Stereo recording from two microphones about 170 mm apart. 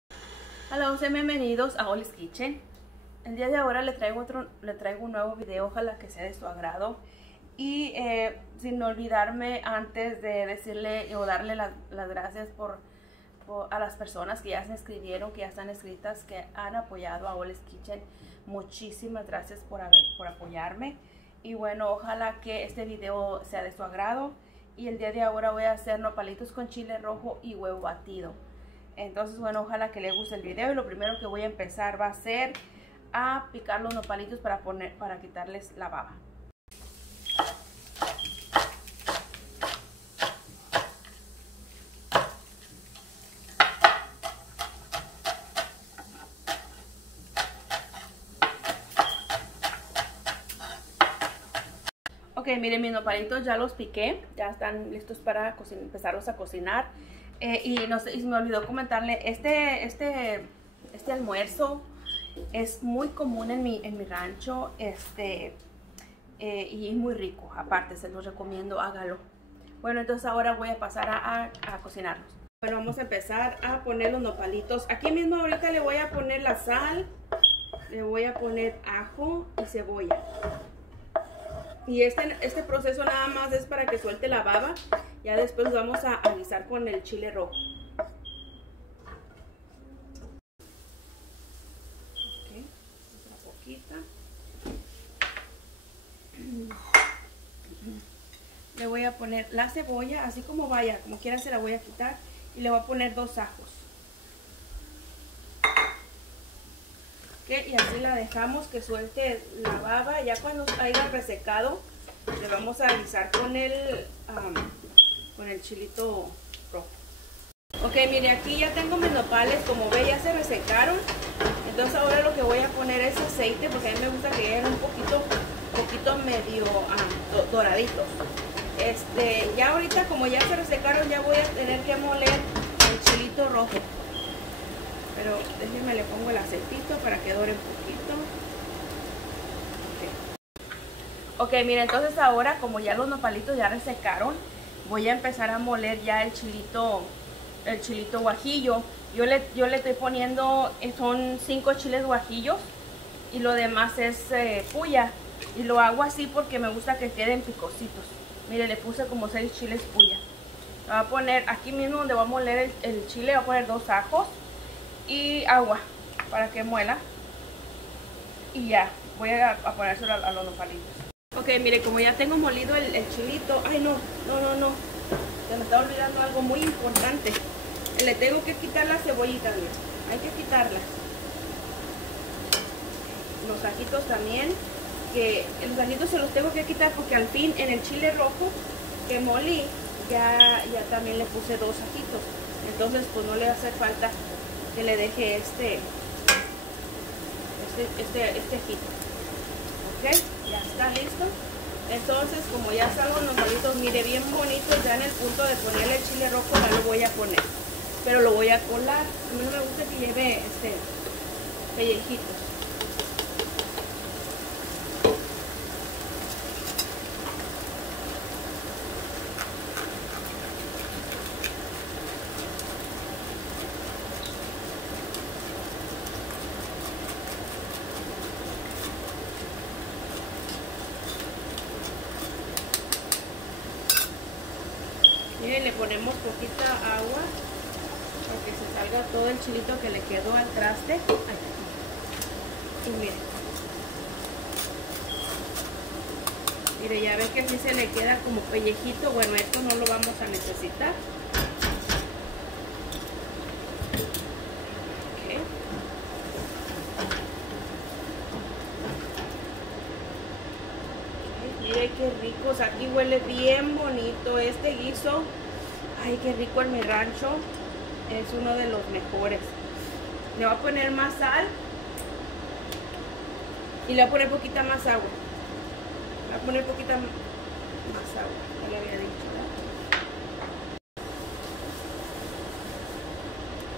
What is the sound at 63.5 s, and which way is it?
A woman's voice, 5° right (ahead or behind).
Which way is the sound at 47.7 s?
Centre (ahead or behind).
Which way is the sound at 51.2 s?
Centre (ahead or behind).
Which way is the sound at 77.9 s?
55° right (ahead or behind).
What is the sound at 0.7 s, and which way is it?
A woman's voice, 5° right (ahead or behind).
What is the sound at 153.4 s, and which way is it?
Speech, 5° right (ahead or behind).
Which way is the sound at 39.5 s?
Centre (ahead or behind).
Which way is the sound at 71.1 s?
5° right (ahead or behind).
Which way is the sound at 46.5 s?
Centre (ahead or behind).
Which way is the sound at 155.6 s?
Centre (ahead or behind).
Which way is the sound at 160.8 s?
Centre (ahead or behind).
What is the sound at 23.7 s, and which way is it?
A woman's voice, 10° right (ahead or behind).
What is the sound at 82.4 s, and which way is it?
A woman's voice, 55° right (ahead or behind).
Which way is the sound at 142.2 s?
Centre (ahead or behind).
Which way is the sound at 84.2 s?
55° right (ahead or behind).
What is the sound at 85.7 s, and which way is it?
Speech, 55° right (ahead or behind).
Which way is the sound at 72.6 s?
55° right (ahead or behind).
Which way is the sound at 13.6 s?
5° right (ahead or behind).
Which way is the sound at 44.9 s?
Centre (ahead or behind).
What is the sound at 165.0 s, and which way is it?
Speech, 5° right (ahead or behind).